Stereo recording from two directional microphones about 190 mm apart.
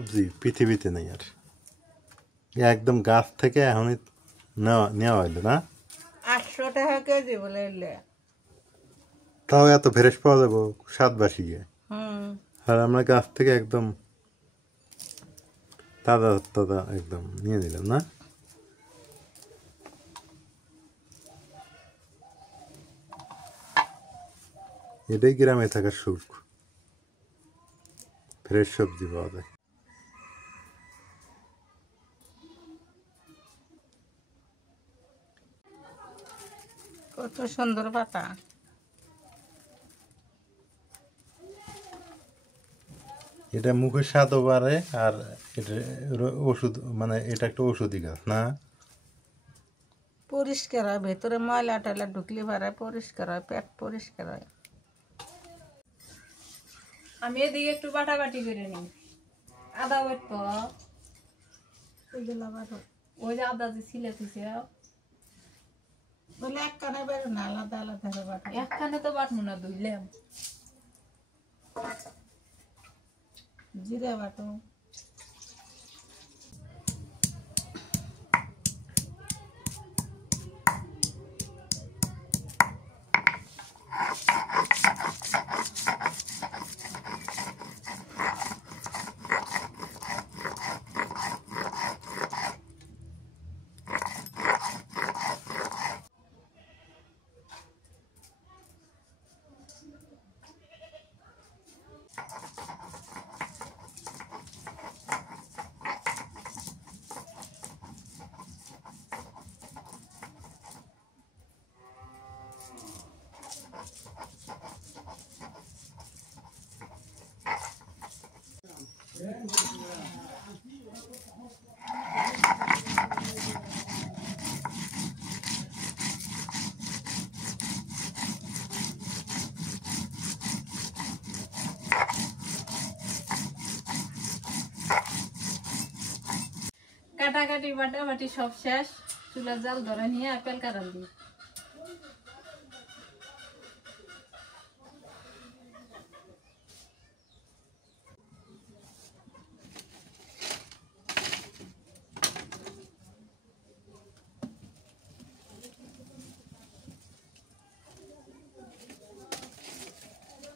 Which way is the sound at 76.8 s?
10° left (ahead or behind).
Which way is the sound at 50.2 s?
Centre (ahead or behind).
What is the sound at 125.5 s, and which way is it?
Sawing, 5° left (ahead or behind).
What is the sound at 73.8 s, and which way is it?
Speech, 20° left (ahead or behind).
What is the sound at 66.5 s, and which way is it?
Speech, 15° left (ahead or behind).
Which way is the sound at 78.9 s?
10° left (ahead or behind).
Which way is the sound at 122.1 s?
10° left (ahead or behind).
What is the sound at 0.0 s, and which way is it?
Speech, centre (ahead or behind).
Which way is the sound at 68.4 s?
Centre (ahead or behind).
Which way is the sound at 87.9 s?
10° left (ahead or behind).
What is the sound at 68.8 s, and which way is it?
A man's voice, 5° right (ahead or behind).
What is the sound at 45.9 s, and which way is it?
Speech, 5° right (ahead or behind).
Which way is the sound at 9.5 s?
15° right (ahead or behind).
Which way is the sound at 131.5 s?
10° left (ahead or behind).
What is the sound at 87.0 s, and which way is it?
Filing, 10° left (ahead or behind).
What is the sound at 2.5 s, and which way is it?
Speech, 5° right (ahead or behind).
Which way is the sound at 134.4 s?
10° left (ahead or behind).